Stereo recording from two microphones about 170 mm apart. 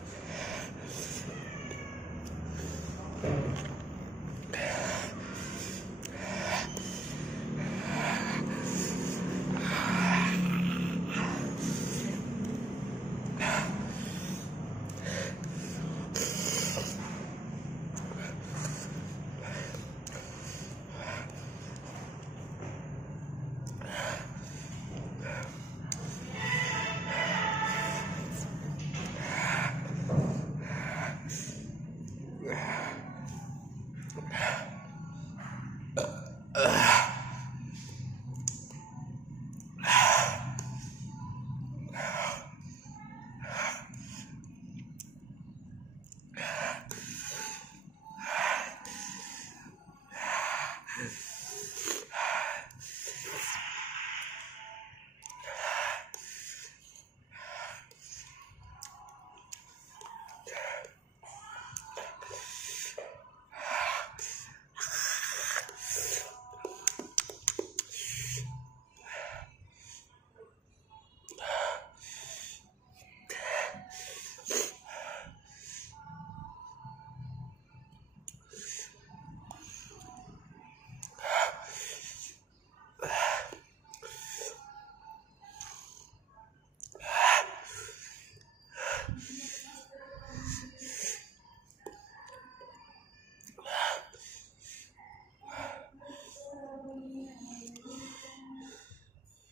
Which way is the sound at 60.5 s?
15° left (ahead or behind).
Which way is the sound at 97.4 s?
15° left (ahead or behind).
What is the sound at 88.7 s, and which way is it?
Snort, 10° left (ahead or behind).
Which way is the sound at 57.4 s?
15° left (ahead or behind).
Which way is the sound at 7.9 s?
Centre (ahead or behind).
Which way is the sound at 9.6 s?
Centre (ahead or behind).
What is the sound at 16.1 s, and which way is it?
Music, 15° left (ahead or behind).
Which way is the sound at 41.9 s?
15° left (ahead or behind).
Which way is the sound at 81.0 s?
10° left (ahead or behind).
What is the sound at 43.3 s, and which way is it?
Snort, 20° left (ahead or behind).